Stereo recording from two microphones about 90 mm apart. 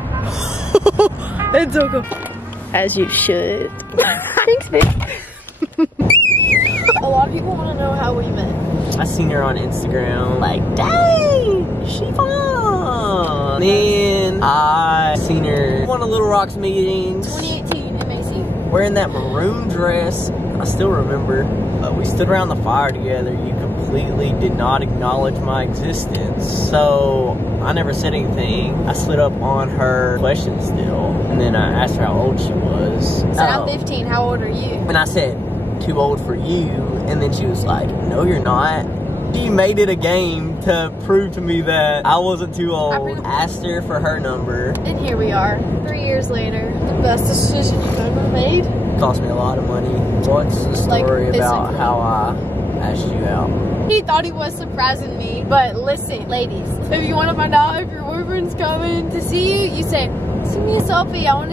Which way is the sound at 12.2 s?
10° left (ahead or behind).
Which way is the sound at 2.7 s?
20° left (ahead or behind).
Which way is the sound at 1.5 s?
10° right (ahead or behind).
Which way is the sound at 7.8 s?
25° right (ahead or behind).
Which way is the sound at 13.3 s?
10° left (ahead or behind).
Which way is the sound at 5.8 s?
15° left (ahead or behind).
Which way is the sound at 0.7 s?
10° right (ahead or behind).